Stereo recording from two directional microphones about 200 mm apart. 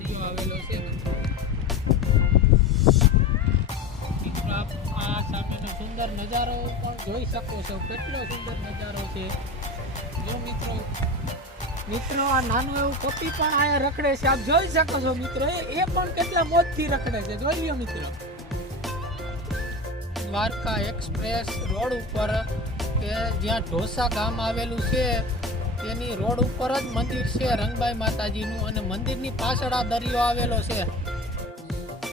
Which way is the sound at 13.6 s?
55° right (ahead or behind).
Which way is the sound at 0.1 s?
40° right (ahead or behind).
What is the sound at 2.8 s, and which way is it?
Cat, centre (ahead or behind).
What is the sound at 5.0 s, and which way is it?
Music, 35° right (ahead or behind).